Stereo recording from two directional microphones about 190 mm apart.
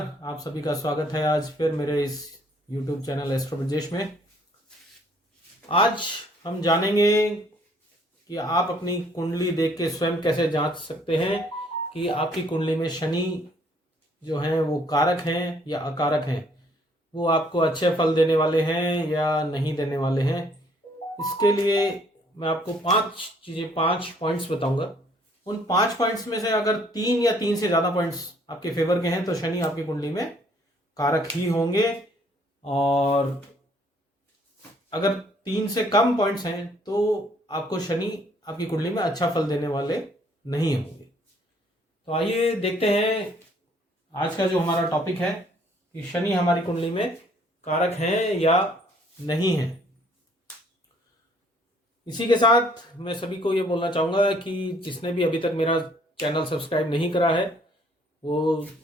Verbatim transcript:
आप सभी का स्वागत है आज फिर मेरे इस YouTube चैनल एस्ट्रो ब्रजेश में। आज हम जानेंगे कि आप अपनी कुंडली देख के स्वयं कैसे जांच सकते हैं कि आपकी कुंडली में शनि जो हैं वो कारक हैं या अकारक हैं, वो आपको अच्छे फल देने वाले हैं या नहीं देने वाले हैं। इसके लिए मैं आपको पांच चीज़ें पांच पॉइंट्स बताऊंगा। उन पांच पॉइंट्स में से अगर तीन या तीन से ज़्यादा पॉइंट्स आपके फेवर के हैं तो शनि आपकी कुंडली में कारक ही होंगे, और अगर तीन से कम पॉइंट्स हैं तो आपको शनि आपकी कुंडली में अच्छा फल देने वाले नहीं होंगे। तो आइए देखते हैं आज का जो हमारा टॉपिक है कि शनि हमारी कुंडली में कारक हैं या नहीं हैं। इसी के साथ मैं सभी को ये बोलना चाहूँगा कि जिसने भी अभी तक मेरा चैनल सब्सक्राइब नहीं करा है वो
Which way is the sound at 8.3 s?
20° left (ahead or behind).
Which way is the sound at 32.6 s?
30° left (ahead or behind).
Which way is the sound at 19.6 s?
20° left (ahead or behind).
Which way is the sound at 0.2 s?
20° left (ahead or behind).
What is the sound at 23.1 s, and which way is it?
Speech, 25° left (ahead or behind).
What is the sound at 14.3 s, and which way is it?
Speech, 20° left (ahead or behind).